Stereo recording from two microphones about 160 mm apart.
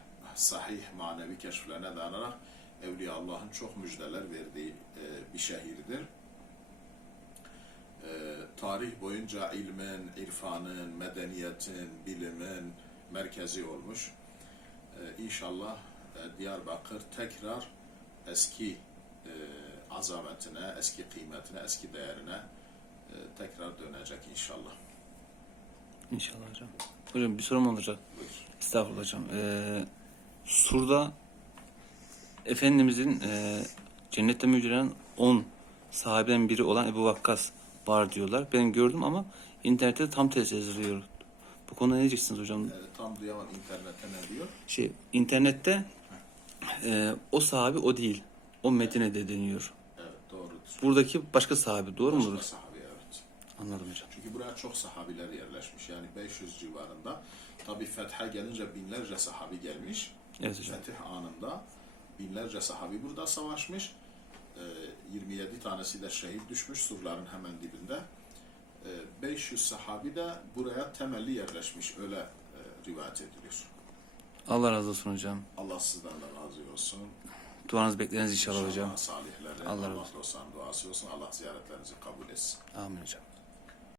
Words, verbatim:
sahih manevi keşiflerine dayanarak Evliya Allah'ın çok müjdeler verdiği e, bir şehirdir. E, tarih boyunca ilmin, irfanın, medeniyetin, bilimin merkezi olmuş. E, İnşallah e, Diyarbakır tekrar eski e, azametine, eski kıymetine, eski değerine e, tekrar dönecek inşallah. İnşallah hocam. Hocam bir sorum olacak. Buyur. Estağfurullah hocam. Ee, Sur'da Efendimizin e, cennette müjdelen on sahabeden biri olan Ebu Vakkas var diyorlar. Ben gördüm ama internette tam tersi yazılıyor. Bu konuda ne diyeceksiniz hocam? E, tam duyamadım. İnternette ne diyor? Şey, internette e, o sahabi o değil. O Medine'de deniyor. Evet, doğrudur. Buradaki başka sahabi, doğru mu? Başka sahabi, evet. Anladım hocam. Çünkü buraya çok sahabiler yerleşmiş. Yani beş yüz civarında. Tabi fethe gelince binlerce sahabi gelmiş. Evet hocam. Fetih anında binlerce sahabi burada savaşmış. E, yirmi yedi tanesi de şehit düşmüş surların hemen dibinde. E, beş yüz sahabi de buraya temelli yerleşmiş. Öyle e, rivayet ediliyor. Allah razı olsun hocam. Allah sizden de razı olsun. Duanız bekleriz inşallah, inşallah hocam. Salihleri, Allah, Allah dostlarının duası olsun. Allah ziyaretlerinizi kabul etsin. Amin hocam.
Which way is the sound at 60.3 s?
40° right (ahead or behind).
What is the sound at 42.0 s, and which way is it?
Speech, 40° right (ahead or behind).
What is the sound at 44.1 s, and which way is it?
Speech, 50° right (ahead or behind).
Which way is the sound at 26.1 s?
40° right (ahead or behind).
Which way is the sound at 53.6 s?
35° right (ahead or behind).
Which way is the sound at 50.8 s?
40° right (ahead or behind).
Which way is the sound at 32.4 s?
35° right (ahead or behind).